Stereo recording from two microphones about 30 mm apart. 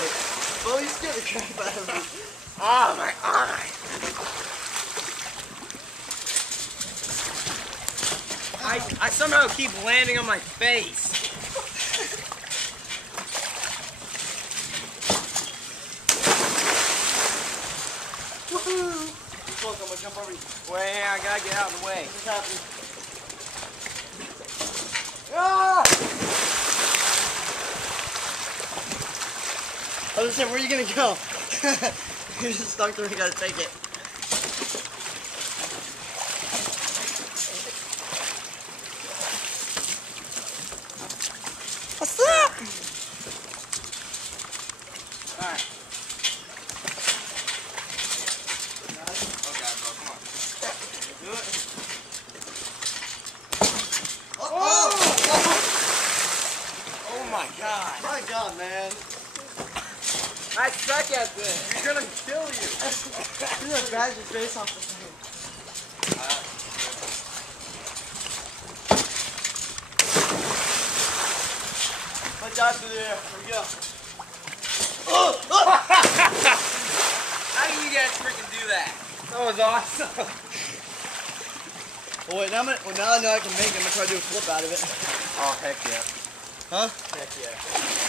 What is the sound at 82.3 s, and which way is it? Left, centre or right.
Speech, right.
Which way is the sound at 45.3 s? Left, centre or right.
Left.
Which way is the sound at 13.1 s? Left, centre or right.
Right.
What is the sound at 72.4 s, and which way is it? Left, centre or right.
Boat, left.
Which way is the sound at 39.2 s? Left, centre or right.
Right.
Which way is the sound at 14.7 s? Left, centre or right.
Left.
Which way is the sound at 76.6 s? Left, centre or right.
Centre.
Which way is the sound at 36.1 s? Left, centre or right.
Right.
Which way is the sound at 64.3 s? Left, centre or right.
Left.